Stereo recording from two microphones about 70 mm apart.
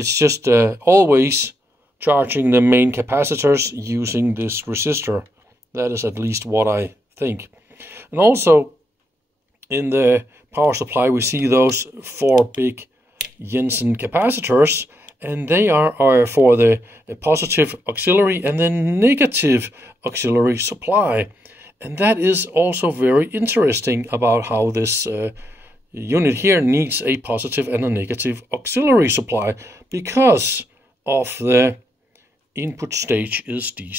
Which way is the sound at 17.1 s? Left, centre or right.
Right.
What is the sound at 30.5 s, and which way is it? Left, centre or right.
Speech, right.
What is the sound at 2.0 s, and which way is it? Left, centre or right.
Speech, right.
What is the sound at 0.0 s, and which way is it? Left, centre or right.
Speech, right.